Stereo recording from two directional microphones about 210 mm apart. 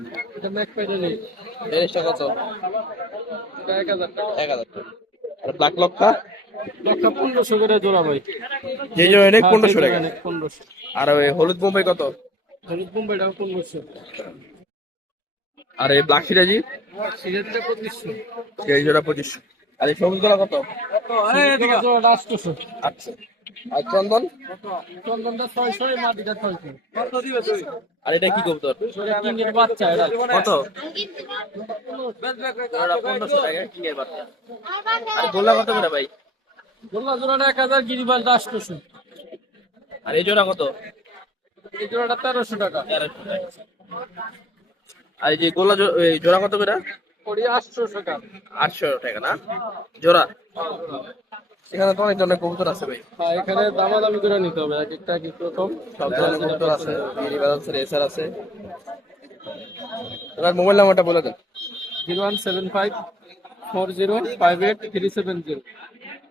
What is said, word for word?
এটা ম্যাক প্যাডেলই জিনিসটা কত? এক হাজার এক হাজার আর ব্ল্যাক লকটা লকটা পনেরোশো করে জোড়া ভাই। যে জোড়া অনেক পনেরোশো টাকা পনেরোশো। আর ওই হলুদ বোম্বাই কত? হলুদ বোম্বাইটা পনেরোশো। আর এই ব্ল্যাক সিরাজি সিরাজিটা পঁচিশশো। সেই জোড়া পঁচিশশো। আর এই সবুজ জোড়া কত? এই জোড়াটা আটশো। আচ্ছা। আর চন্দন চন্দনটা ছয়শো মাটিটা ছয়শো। কত দিবে তুই? আর এটা কি কবুতর? কিংয়ের বাচ্চা। এটা কত? জোড়া পনেরোশো টাকা কিংয়ের বাচ্চা। আর গোল্লা কত করে ভাই? গোল্লা জোড়াটা এক হাজার, গিরিবালটা আটশো। আর এই জোড়া কত? এই জোড়াটা তেরোশো টাকা। তেরোশো টাকা। আর এই যে গোল্লা জোড়া কত করে? ওই আটশো টাকা। আটশো টাকা না জোড়া? এখানে তো অনেক ধরনের কবুতর আছে ভাই। হ্যাঁ এখানে দামাদামি করে নিতে হবে, এক একটা কি রকম সব ধরনের কবুতর আছে। গিরিবাল আছে, রেসার আছে। এবার মোবাইল নাম্বারটা বলে দেন। Zero one seven five four zero five eight three seven zero.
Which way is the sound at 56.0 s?
10° left (ahead or behind).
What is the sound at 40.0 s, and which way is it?
A man's voice, 25° left (ahead or behind).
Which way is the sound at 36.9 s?
25° right (ahead or behind).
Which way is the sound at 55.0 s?
15° right (ahead or behind).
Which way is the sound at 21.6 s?
40° right (ahead or behind).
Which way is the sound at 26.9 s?
50° left (ahead or behind).